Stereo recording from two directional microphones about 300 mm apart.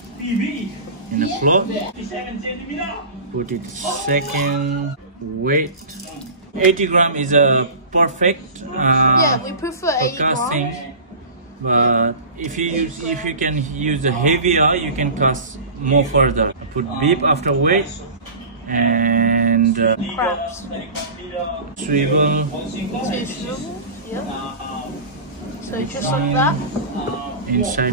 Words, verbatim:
in the floor. Put it second weight. eighty gram is a perfect uh, yeah, we prefer eighty casting. But if you use, if you can use a heavier, you can cast more further. Put beef after weight and uh, crabs. Swivel. So swivel, yeah. So just like that. Inside.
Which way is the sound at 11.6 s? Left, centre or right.
Right.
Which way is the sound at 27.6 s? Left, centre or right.
Right.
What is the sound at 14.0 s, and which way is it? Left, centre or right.
A man's voice, right.